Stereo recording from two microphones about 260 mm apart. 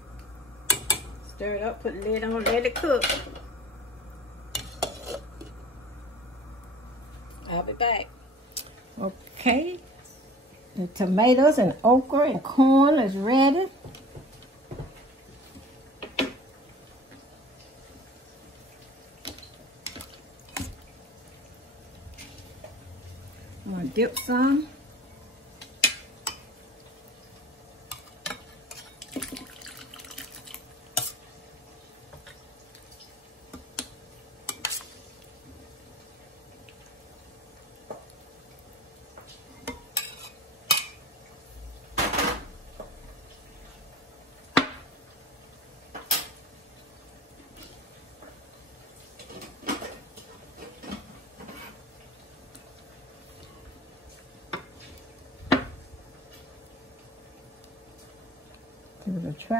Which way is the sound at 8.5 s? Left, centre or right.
Right.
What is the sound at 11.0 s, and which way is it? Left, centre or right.
Speech, centre.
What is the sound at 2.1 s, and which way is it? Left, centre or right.
Speech, centre.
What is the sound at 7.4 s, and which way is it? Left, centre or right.
Speech, centre.